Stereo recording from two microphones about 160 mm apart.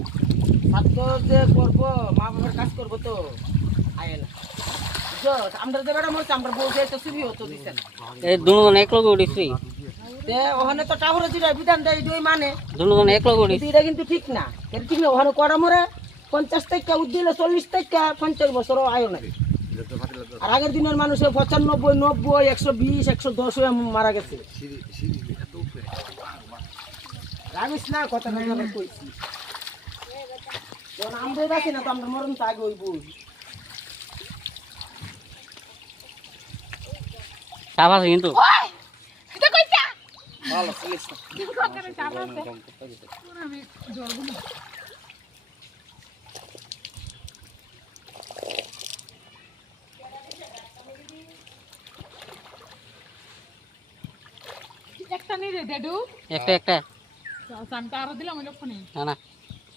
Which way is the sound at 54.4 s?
5° right (ahead or behind).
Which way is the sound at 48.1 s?
50° right (ahead or behind).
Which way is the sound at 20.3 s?
20° left (ahead or behind).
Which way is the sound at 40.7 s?
10° right (ahead or behind).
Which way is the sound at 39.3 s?
5° right (ahead or behind).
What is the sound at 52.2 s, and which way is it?
Boat, 5° right (ahead or behind).